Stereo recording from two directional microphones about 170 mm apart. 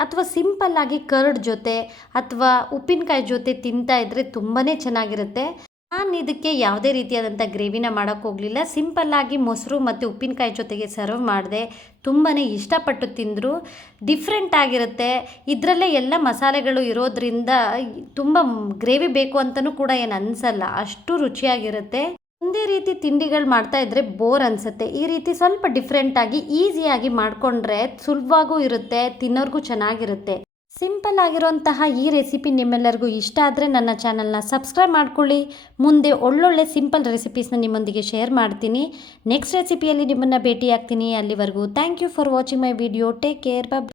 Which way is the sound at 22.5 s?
15° left (ahead or behind).